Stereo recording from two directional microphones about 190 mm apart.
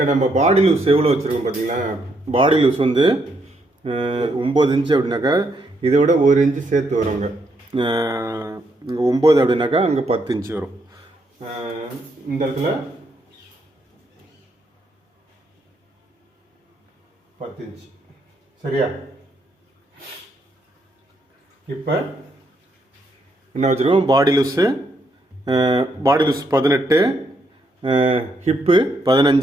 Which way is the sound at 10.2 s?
15° right (ahead or behind).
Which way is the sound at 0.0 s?
40° right (ahead or behind).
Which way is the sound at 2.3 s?
30° right (ahead or behind).